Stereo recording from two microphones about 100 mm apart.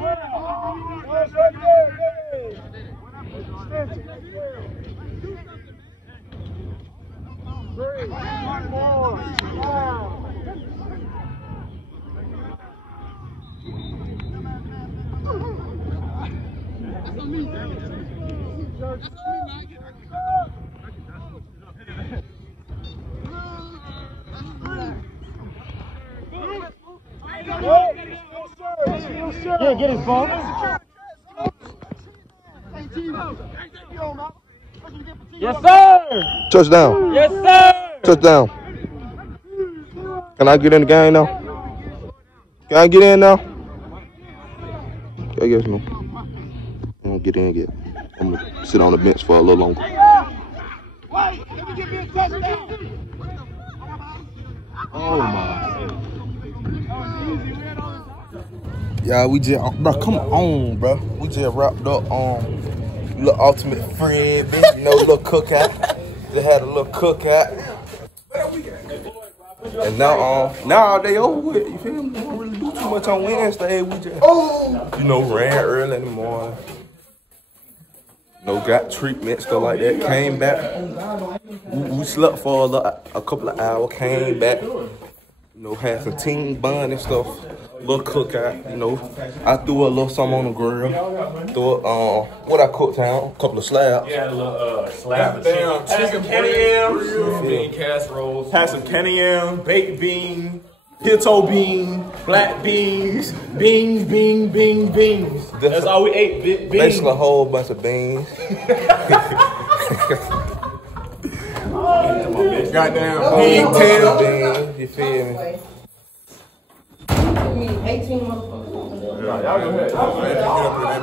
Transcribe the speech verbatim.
Three, one more. Wow. That's on me. That's on me, Maggie. Yeah, get his ball. Yes, sir. Touchdown. Yes, sir. Touchdown. Can I get in the game now? Can I get in now? I guess no. I'm gonna get in yet. I'm gonna sit on the bench for a little longer. Wait, let me give you a touchdown. Oh my. Yeah, we just, bro, come on, bro. We just wrapped up on um, little ultimate Fred, bitch. You know, little cookout. They had a little cookout. And now, um, now they over with. You feel me? We don't really do too much on Wednesday. We just, oh, you know, ran early in the morning. You know, got treatment, stuff like that. Came back. We, we slept for a, little, a couple of hours. Came back. You know, had some team bun and stuff. Little cookout, you know. I threw a little something on the grill. Threw it, um, what I cooked down, a couple of slabs. Yeah, a little uh, slab of chicken. Had some Kenny M's, bean casseroles. Had some Kenny M, baked bean, pinto bean, black beans, beans, beans, beans, beans. That's, That's all we ate, beans. Basically a whole bunch of beans. Goddamn pigtail beans, you feel me? eighteen motherfuckers. Yeah, y'all go ahead.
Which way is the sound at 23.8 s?
10° right (ahead or behind).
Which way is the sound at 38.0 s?
30° left (ahead or behind).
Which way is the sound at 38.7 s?
15° left (ahead or behind).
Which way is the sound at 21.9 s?
15° left (ahead or behind).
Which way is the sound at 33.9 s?
40° right (ahead or behind).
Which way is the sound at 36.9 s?
15° right (ahead or behind).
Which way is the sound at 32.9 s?
35° left (ahead or behind).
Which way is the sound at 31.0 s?
5° left (ahead or behind).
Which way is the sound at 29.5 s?
5° right (ahead or behind).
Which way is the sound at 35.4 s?
Centre (ahead or behind).